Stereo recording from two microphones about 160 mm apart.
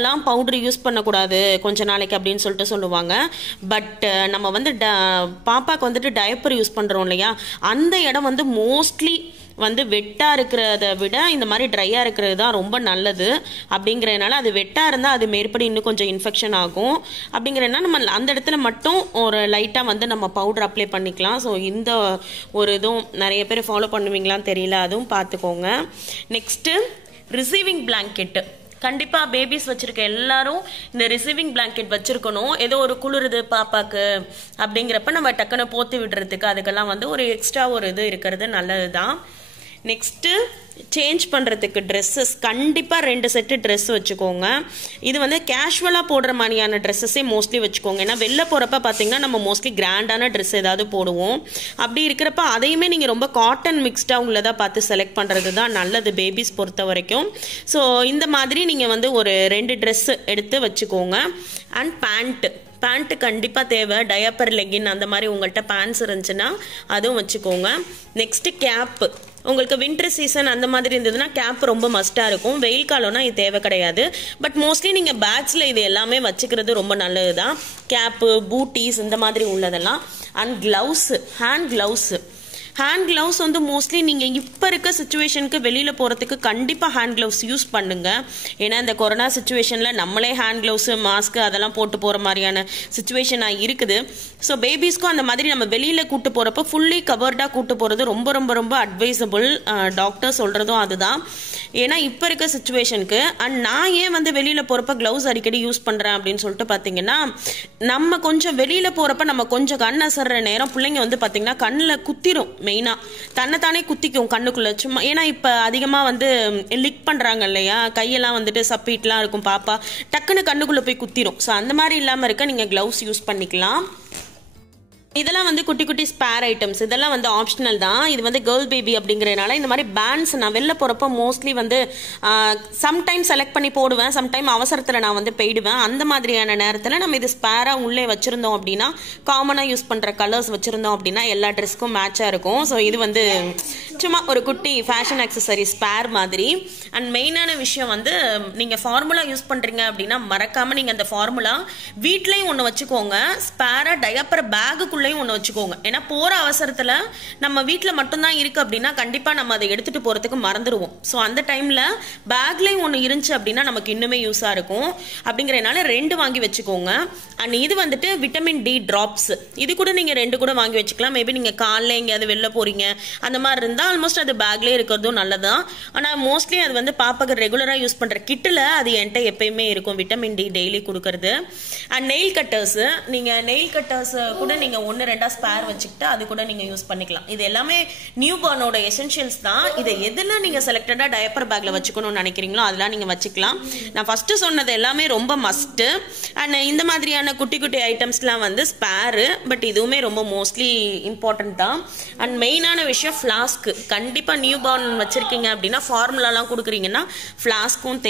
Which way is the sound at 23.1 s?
10° left (ahead or behind).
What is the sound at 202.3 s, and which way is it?
A woman's voice, centre (ahead or behind).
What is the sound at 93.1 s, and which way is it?
A woman's voice, 5° left (ahead or behind).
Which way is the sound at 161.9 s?
5° left (ahead or behind).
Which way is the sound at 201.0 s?
15° left (ahead or behind).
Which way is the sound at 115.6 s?
5° left (ahead or behind).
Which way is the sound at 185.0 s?
20° right (ahead or behind).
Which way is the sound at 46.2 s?
Centre (ahead or behind).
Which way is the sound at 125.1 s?
10° left (ahead or behind).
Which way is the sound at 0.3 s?
5° left (ahead or behind).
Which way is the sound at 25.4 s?
10° right (ahead or behind).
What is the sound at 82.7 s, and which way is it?
A woman's voice, centre (ahead or behind).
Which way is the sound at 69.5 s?
5° right (ahead or behind).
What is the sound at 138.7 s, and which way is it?
A woman's voice, 5° left (ahead or behind).